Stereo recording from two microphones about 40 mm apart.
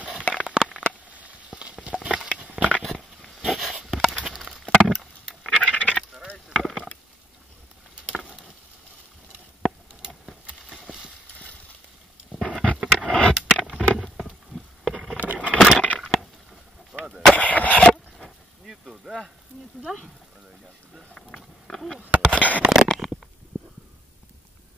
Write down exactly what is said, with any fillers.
Не туда. Не туда? Подойдем туда.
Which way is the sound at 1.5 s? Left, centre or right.
Right.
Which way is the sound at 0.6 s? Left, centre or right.
Centre.